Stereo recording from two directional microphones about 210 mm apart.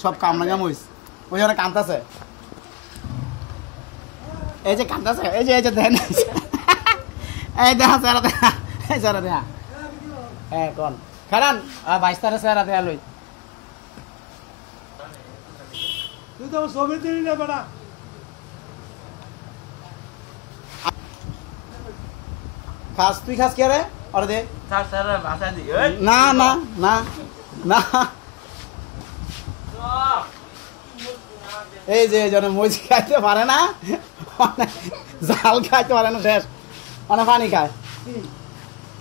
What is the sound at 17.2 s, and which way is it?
A man's voice, 10° right (ahead or behind).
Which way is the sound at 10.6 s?
25° left (ahead or behind).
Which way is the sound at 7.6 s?
35° left (ahead or behind).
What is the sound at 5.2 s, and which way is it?
Speech, 30° left (ahead or behind).